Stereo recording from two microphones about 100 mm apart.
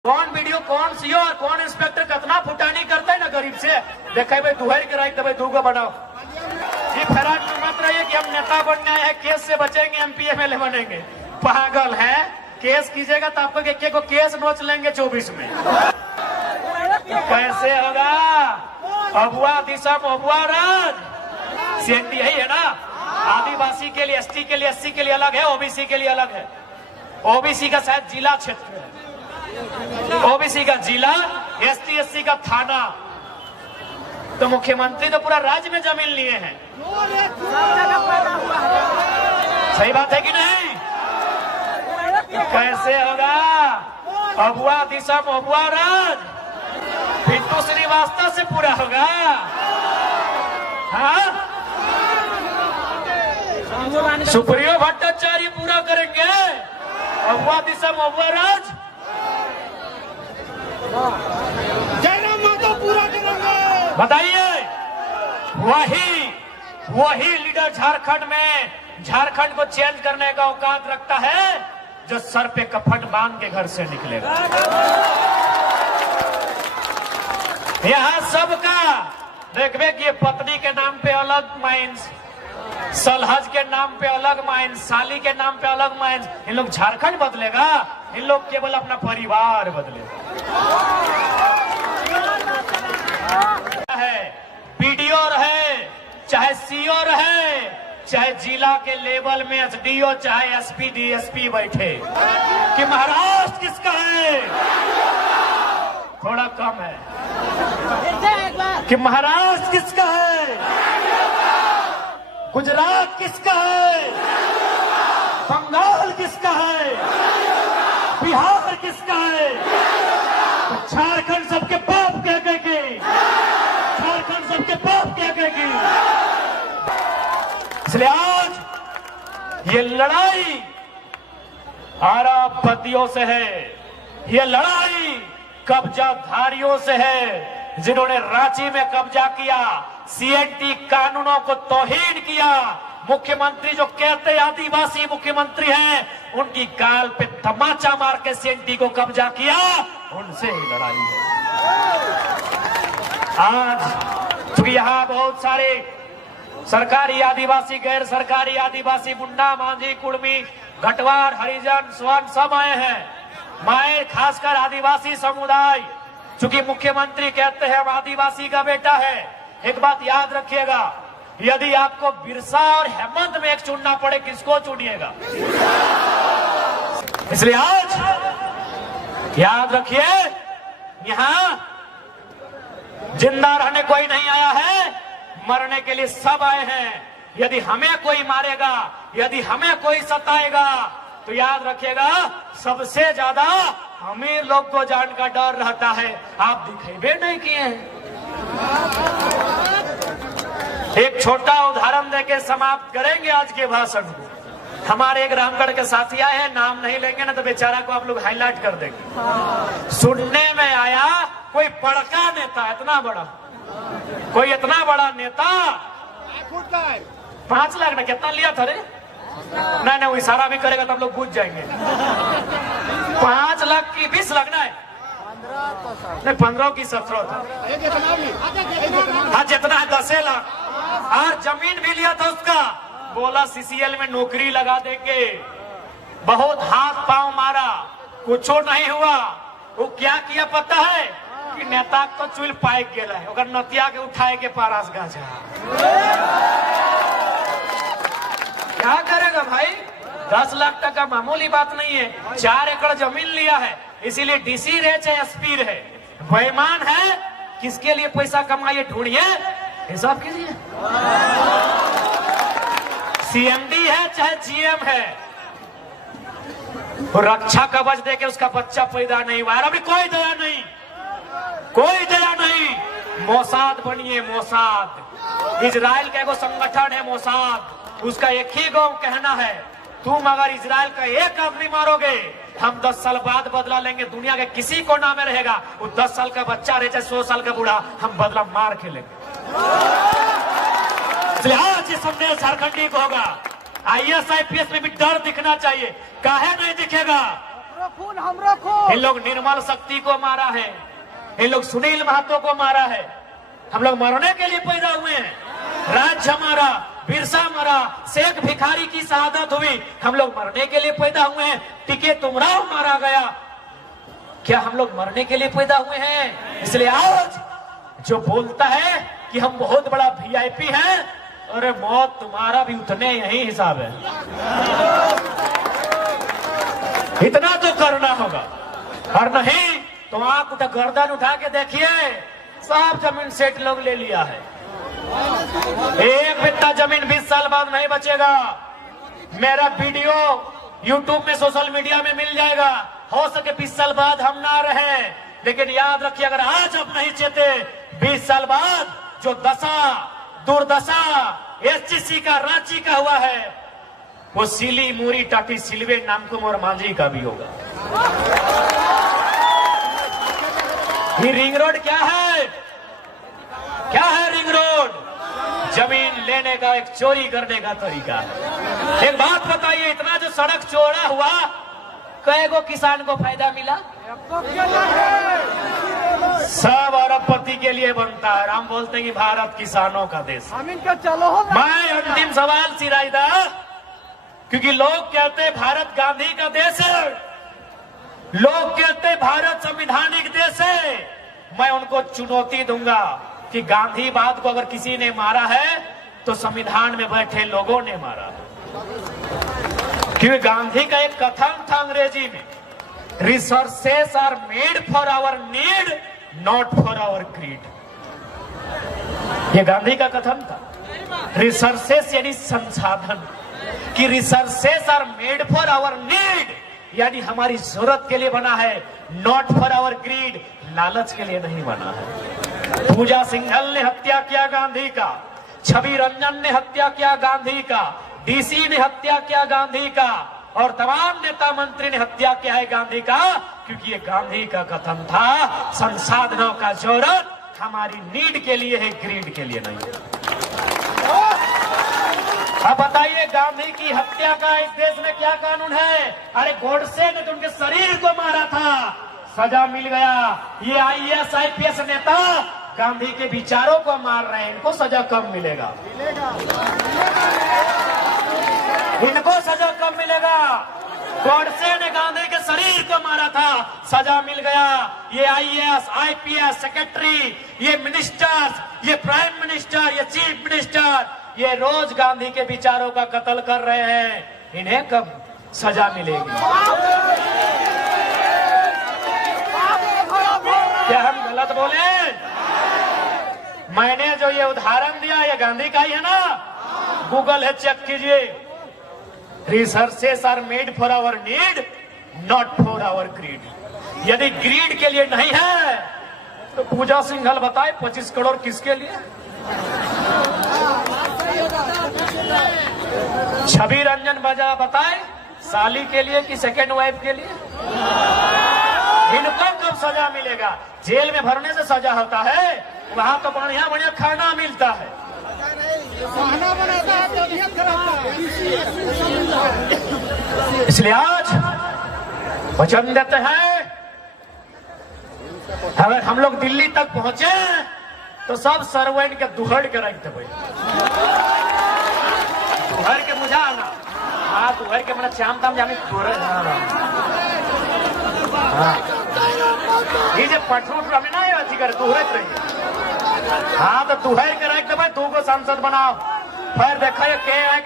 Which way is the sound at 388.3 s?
20° right (ahead or behind).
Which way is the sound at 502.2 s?
45° left (ahead or behind).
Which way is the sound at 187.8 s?
15° right (ahead or behind).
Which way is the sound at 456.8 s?
35° right (ahead or behind).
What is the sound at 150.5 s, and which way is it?
Speech, 35° left (ahead or behind).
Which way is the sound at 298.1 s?
5° right (ahead or behind).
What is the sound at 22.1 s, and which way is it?
A man's voice, 20° right (ahead or behind).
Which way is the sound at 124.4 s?
40° right (ahead or behind).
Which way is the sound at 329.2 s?
15° right (ahead or behind).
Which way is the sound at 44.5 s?
20° right (ahead or behind).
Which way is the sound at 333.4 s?
20° right (ahead or behind).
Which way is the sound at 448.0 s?
40° right (ahead or behind).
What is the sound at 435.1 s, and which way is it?
A man's voice, 25° right (ahead or behind).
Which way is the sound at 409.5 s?
15° right (ahead or behind).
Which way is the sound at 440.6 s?
25° right (ahead or behind).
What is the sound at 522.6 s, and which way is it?
A man's voice, 25° right (ahead or behind).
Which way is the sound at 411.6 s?
20° right (ahead or behind).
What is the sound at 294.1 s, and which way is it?
A man's voice, 15° right (ahead or behind).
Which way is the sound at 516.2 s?
65° right (ahead or behind).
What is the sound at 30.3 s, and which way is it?
A man's voice, 20° right (ahead or behind).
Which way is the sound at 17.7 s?
20° right (ahead or behind).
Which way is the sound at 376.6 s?
20° right (ahead or behind).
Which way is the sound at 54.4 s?
20° right (ahead or behind).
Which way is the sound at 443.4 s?
35° right (ahead or behind).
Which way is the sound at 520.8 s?
20° right (ahead or behind).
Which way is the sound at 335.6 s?
30° right (ahead or behind).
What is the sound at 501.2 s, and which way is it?
Chatter, 30° right (ahead or behind).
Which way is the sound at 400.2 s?
15° right (ahead or behind).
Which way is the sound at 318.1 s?
20° right (ahead or behind).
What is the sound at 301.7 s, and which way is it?
A man's voice, 20° right (ahead or behind).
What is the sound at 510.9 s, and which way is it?
A man's voice, 20° right (ahead or behind).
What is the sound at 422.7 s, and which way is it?
Speech, 25° right (ahead or behind).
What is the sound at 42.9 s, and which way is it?
A man's voice, 20° right (ahead or behind).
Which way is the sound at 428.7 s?
20° right (ahead or behind).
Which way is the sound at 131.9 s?
15° right (ahead or behind).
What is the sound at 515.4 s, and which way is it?
Chatter, 45° right (ahead or behind).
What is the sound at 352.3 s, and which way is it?
A man's voice, 20° right (ahead or behind).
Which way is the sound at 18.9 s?
25° right (ahead or behind).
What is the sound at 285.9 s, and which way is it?
A man's voice, 20° right (ahead or behind).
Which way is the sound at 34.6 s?
20° right (ahead or behind).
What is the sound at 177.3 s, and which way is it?
A man's voice, 20° right (ahead or behind).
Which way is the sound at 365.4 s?
Centre (ahead or behind).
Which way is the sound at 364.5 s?
20° right (ahead or behind).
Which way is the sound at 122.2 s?
40° right (ahead or behind).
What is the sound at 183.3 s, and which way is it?
A man's voice, 20° right (ahead or behind).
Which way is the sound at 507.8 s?
15° left (ahead or behind).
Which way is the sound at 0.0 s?
25° right (ahead or behind).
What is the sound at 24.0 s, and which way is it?
A man's voice, 15° right (ahead or behind).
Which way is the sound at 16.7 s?
Centre (ahead or behind).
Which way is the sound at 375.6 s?
45° left (ahead or behind).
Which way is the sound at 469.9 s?
20° right (ahead or behind).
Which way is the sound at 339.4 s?
25° right (ahead or behind).